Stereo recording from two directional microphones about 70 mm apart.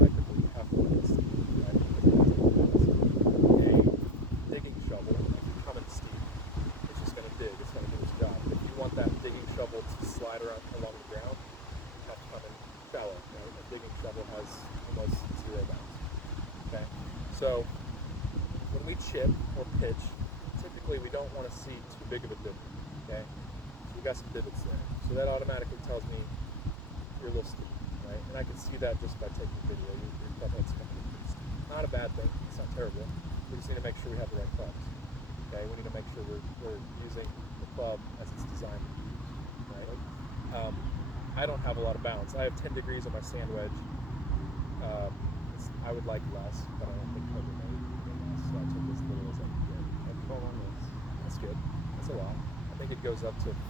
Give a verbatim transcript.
effectively effortless. A digging shovel, coming steep, it's just going to dig, it's going to do its job. If you want that digging shovel to slide around along the ground, you have to come in shallow. You know, a digging shovel has almost zero bounce. Okay? So when we chip or pitch, typically we don't want to see too big of a divot. Okay? So we got some divots there. So that automatically tells me you're a little steep, right? And I can see that just by taking the video. Your, your club head's coming in pretty steep. Not a bad thing. It's not terrible. We just need to make sure we have the right clubs. Okay? We need to make sure we're, we're using the club as it's designed, right? Um, I don't have a lot of bounce. I have ten degrees on my sand wedge. Uh, I would like less, but I don't think Cobra made less, so I took as little as I could get. twelve on this. That's good. That's a lot. I think it goes up to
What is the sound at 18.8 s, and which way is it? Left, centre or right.
Speech, left.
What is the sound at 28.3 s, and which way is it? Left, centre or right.
Speech, left.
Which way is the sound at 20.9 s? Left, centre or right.
Left.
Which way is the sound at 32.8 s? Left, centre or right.
Left.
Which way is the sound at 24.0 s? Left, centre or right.
Left.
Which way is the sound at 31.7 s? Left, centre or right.
Left.